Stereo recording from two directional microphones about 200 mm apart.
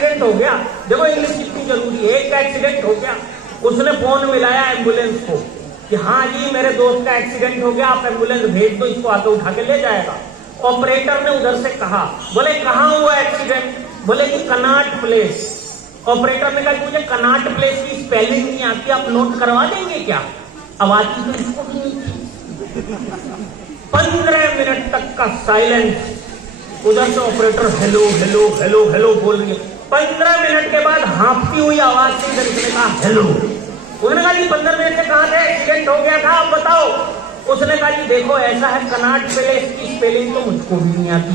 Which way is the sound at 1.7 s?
20° right (ahead or behind).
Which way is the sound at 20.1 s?
20° right (ahead or behind).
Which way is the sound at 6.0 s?
20° right (ahead or behind).